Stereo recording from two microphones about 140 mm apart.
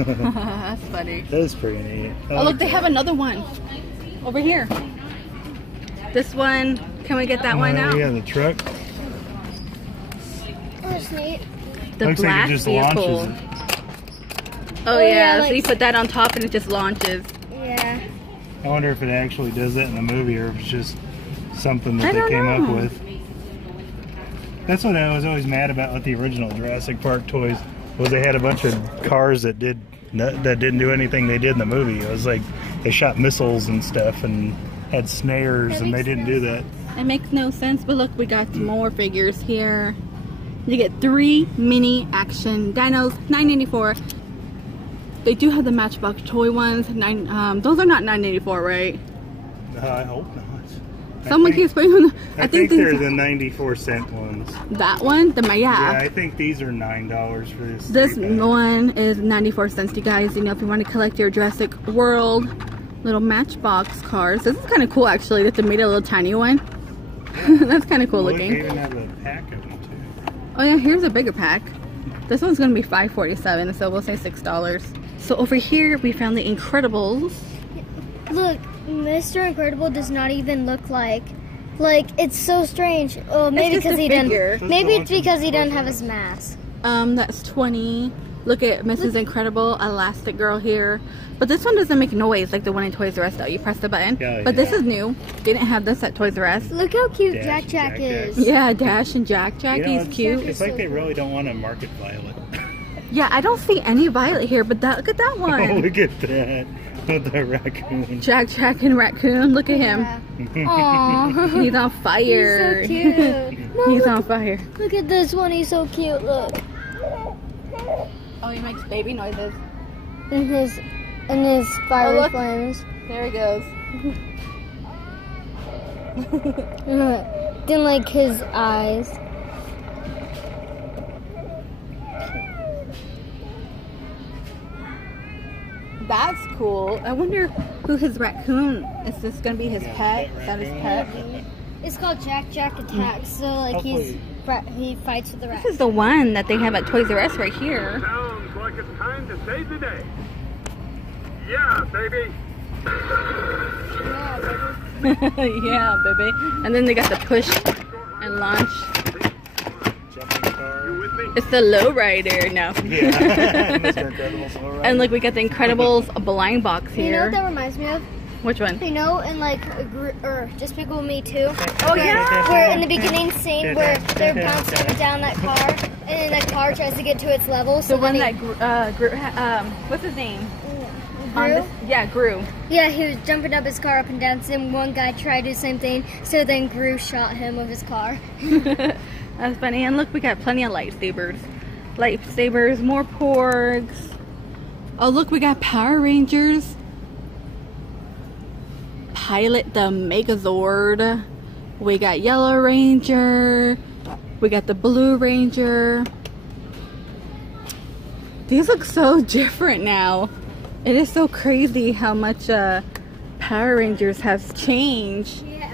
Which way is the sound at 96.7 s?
65° left (ahead or behind).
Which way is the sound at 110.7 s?
90° left.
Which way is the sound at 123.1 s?
25° right (ahead or behind).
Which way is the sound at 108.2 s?
20° right (ahead or behind).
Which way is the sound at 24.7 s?
60° left (ahead or behind).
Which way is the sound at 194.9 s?
50° right (ahead or behind).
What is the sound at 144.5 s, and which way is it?
A child's voice, 50° left (ahead or behind).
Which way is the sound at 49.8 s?
90° left.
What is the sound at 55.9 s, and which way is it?
Speech, 80° left.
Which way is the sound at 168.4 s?
5° left (ahead or behind).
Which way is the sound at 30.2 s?
45° left (ahead or behind).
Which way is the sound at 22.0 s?
5° right (ahead or behind).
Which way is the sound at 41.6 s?
35° right (ahead or behind).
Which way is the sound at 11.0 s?
90° right.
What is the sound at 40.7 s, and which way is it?
Speech, 60° right (ahead or behind).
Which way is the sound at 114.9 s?
90° left.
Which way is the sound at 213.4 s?
10° right (ahead or behind).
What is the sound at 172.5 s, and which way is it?
Speech, 65° left (ahead or behind).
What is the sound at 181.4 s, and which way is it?
A woman's voice, 15° left (ahead or behind).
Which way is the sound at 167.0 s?
20° left (ahead or behind).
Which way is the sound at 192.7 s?
20° right (ahead or behind).